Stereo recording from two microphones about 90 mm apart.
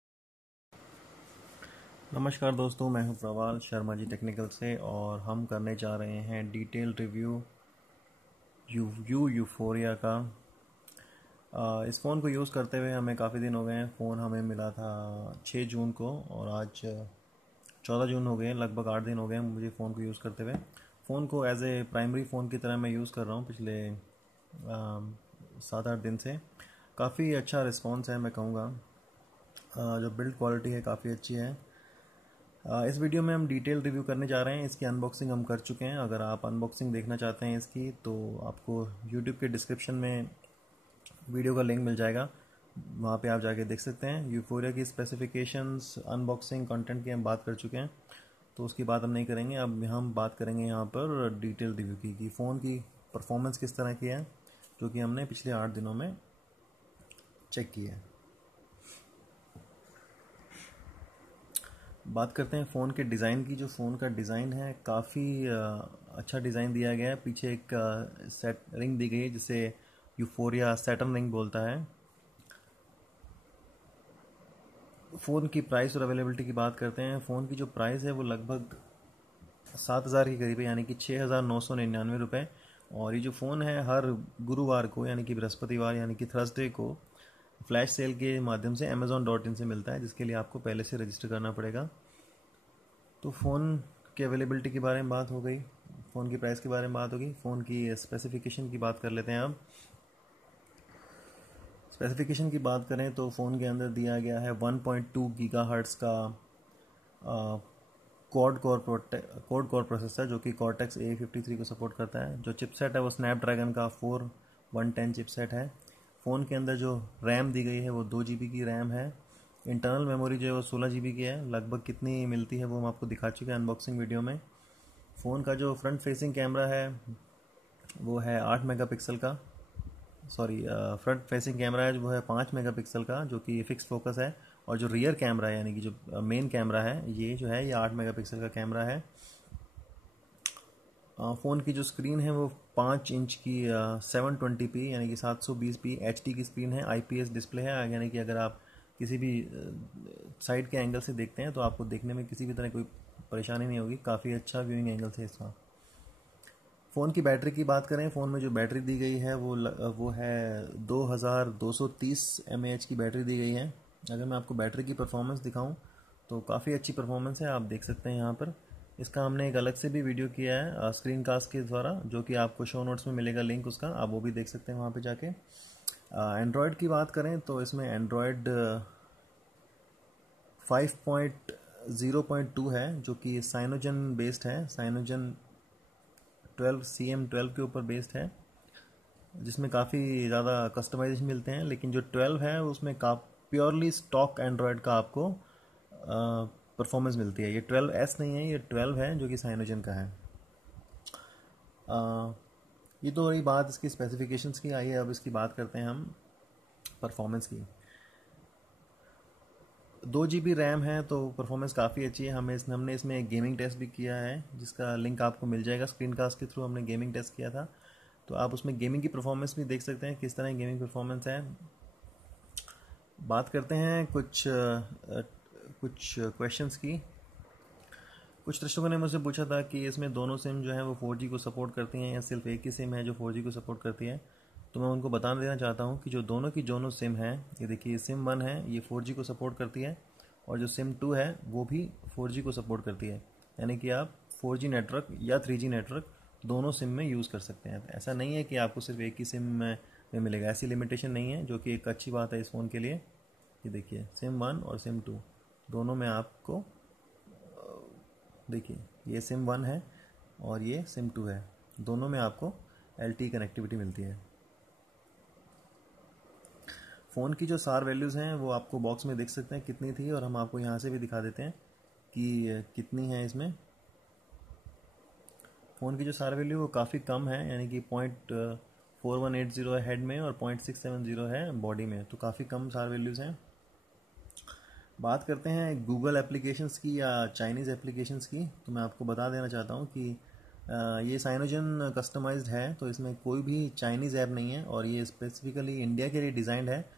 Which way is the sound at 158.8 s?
45° right (ahead or behind).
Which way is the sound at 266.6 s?
40° right (ahead or behind).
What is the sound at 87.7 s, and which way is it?
Speech, 15° right (ahead or behind).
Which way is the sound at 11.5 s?
20° right (ahead or behind).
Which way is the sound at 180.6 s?
30° right (ahead or behind).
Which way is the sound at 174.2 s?
35° right (ahead or behind).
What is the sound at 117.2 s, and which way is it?
Speech, 20° right (ahead or behind).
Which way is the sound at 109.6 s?
20° right (ahead or behind).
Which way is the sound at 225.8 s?
5° right (ahead or behind).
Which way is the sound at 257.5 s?
20° right (ahead or behind).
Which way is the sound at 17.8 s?
10° right (ahead or behind).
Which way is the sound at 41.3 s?
20° right (ahead or behind).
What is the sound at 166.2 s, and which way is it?
Speech, 20° right (ahead or behind).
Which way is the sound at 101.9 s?
25° right (ahead or behind).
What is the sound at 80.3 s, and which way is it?
Speech, 20° right (ahead or behind).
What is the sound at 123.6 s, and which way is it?
Speech, 40° right (ahead or behind).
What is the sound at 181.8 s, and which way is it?
Speech, 40° right (ahead or behind).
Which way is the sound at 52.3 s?
40° right (ahead or behind).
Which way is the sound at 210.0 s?
15° right (ahead or behind).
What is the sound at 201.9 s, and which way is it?
Speech, 50° right (ahead or behind).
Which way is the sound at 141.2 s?
30° right (ahead or behind).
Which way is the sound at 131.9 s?
30° right (ahead or behind).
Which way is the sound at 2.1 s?
20° right (ahead or behind).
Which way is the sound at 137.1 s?
25° right (ahead or behind).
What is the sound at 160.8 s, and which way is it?
Speech, 30° right (ahead or behind).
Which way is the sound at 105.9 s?
35° right (ahead or behind).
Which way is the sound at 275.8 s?
30° right (ahead or behind).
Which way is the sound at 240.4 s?
20° right (ahead or behind).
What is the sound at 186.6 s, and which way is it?
Speech, 30° right (ahead or behind).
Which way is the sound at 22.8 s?
20° right (ahead or behind).